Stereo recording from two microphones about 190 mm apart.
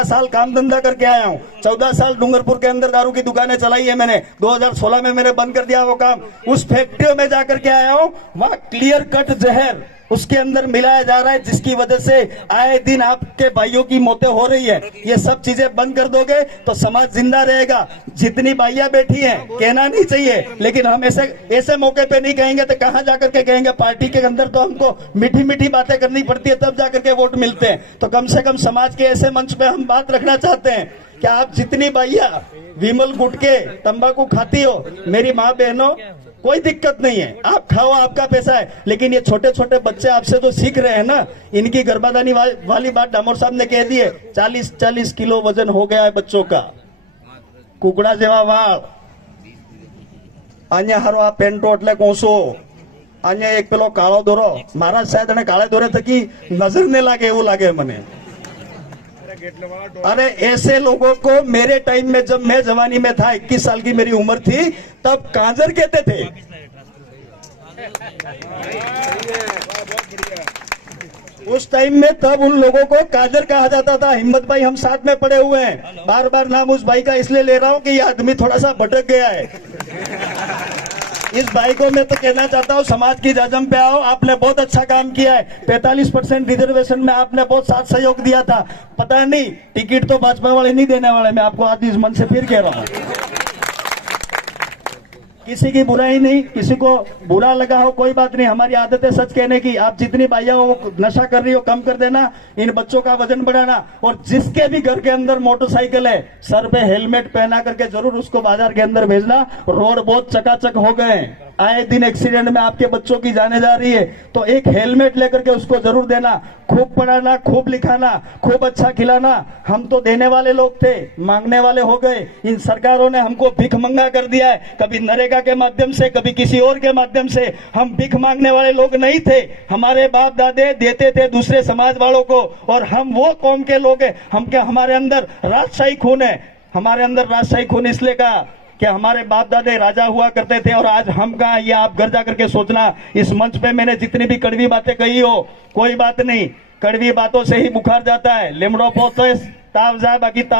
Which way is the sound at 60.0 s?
60° right (ahead or behind).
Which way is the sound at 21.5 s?
45° right (ahead or behind).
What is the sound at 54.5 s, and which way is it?
A man's voice, 45° right (ahead or behind).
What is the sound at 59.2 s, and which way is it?
Speech, 35° left (ahead or behind).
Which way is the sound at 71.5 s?
60° right (ahead or behind).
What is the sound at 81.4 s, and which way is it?
Speech, 60° right (ahead or behind).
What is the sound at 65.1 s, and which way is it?
A man's voice, 55° right (ahead or behind).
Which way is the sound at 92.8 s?
65° left (ahead or behind).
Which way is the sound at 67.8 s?
55° left (ahead or behind).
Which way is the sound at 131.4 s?
40° right (ahead or behind).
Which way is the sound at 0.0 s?
45° right (ahead or behind).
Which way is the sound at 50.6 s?
55° right (ahead or behind).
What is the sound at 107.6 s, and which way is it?
Speech, 45° right (ahead or behind).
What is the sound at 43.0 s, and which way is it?
A man's voice, 40° right (ahead or behind).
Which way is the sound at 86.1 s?
45° right (ahead or behind).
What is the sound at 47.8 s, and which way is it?
A man's voice, 45° right (ahead or behind).